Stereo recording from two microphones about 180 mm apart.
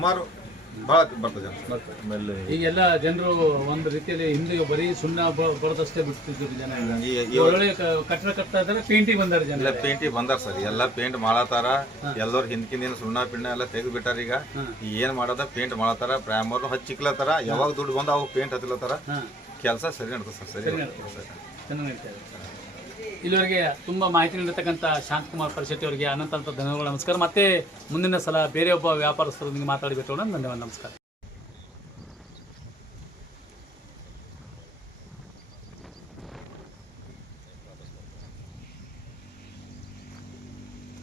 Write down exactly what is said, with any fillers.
ಸುಮಾರು ಭಾಳ ಬರ್ತದೆ ಜನ. ಈಗೆಲ್ಲ ಜನರು ಒಂದು ರೀತಿಯಲ್ಲಿ ಹಿಂದೆ ಬರೀ ಸುಣ್ಣ ಬರೋದಷ್ಟೇ ಬಿಡ್ತಿದ್ರು ಜನ. ಒಳ್ಳೆ ಕಟ್ಟಡ ಕಟ್ತಾ ಇದಾರೆ, ಪೇಂಟಿಂಗ್ ಬಂದಾರ ಜನ. ಇಲ್ಲ ಪೇಂಟಿಂಗ್ ಬಂದಾರ ಸರ್, ಎಲ್ಲ ಪೇಂಟ್ ಮಾಡತಾರ. ಎಲ್ಲರೂ ಹಿಂದ್ಕಿಂದ ಸುಣ್ಣ ಪಿಣ್ಣ ಎಲ್ಲ ತೆಗೆದು ಬಿಟ್ಟಾರ. ಈಗ ಏನ್ ಮಾಡದ ಪೇಂಟ್ ಮಾಡತಾರ, ಪ್ರೈಮರ್ ಹಚ್ಚಿಕ್ಲತ್ತಾರ. ಯಾವಾಗ ದುಡ್ಡು ಬಂದ ಅವಾಗ ಪೇಂಟ್ ಹಚ್ಚಲತ್ತಾರ. ಕೆಲಸ ಸರಿ ನಡ್ತದೆ ಸರ್, ಸರಿ ಚೆನ್ನಾಗಿ ನಡೀತಾ ಇದೆ. ಇಲ್ಲಿವರೆಗೆ ತುಂಬ ಮಾಹಿತಿ ನೀಡತಕ್ಕಂಥ ಶಾಂತಕುಮಾರ್ ಪರಿಶೆಟ್ಟಿ ಅವರಿಗೆ ಅನಂತ ಅಂತ ಧನ್ಯವಾದಗಳು, ನಮಸ್ಕಾರ. ಮತ್ತೆ ಮುಂದಿನ ಸಲ ಬೇರೆ ಒಬ್ಬ ವ್ಯಾಪಾರಸ್ಥರೊಂದಿಗೆ ಮಾತಾಡಬೇಕು. ಧನ್ಯವಾದ, ನಮಸ್ಕಾರ.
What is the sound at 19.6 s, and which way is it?
A man's voice, 10° left (ahead or behind).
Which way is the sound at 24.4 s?
5° left (ahead or behind).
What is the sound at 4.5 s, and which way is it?
Speech, 70° right (ahead or behind).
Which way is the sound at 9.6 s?
10° left (ahead or behind).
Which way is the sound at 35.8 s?
Centre (ahead or behind).